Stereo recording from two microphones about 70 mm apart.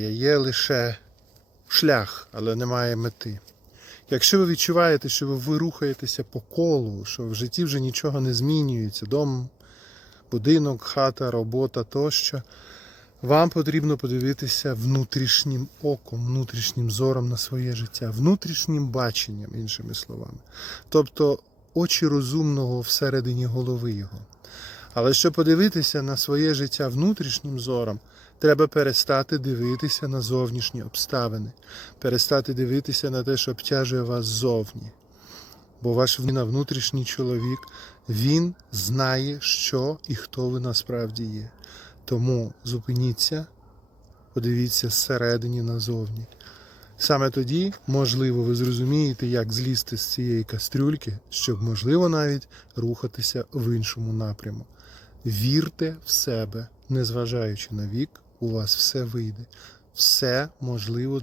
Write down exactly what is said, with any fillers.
Є лише шлях, але немає мети. Якщо ви відчуваєте, що ви рухаєтеся по колу, що в житті вже нічого не змінюється, дом, будинок, хата, робота тощо, вам потрібно подивитися внутрішнім оком, внутрішнім зором на своє життя, внутрішнім баченням, іншими словами. Тобто очі розумного всередині голови його. Але щоб подивитися на своє життя внутрішнім зором, треба перестати дивитися на зовнішні обставини, перестати дивитися на те, що обтяжує вас ззовні. Бо ваш внутрішній чоловік, він знає, що і хто ви насправді є. Тому зупиніться, подивіться зсередині назовні. Саме тоді, можливо, ви зрозумієте, як злізти з цієї кастрюльки, щоб, можливо, навіть рухатися в іншому напряму. Вірте в себе, незважаючи на вік, у вас все вийде. Все можливо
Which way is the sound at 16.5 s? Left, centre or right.
Left.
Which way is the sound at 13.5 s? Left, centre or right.
Left.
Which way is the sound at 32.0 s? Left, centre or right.
Left.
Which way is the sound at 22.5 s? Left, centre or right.
Left.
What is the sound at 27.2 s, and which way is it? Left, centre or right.
Speech, left.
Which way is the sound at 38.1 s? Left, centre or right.
Left.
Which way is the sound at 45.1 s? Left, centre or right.
Left.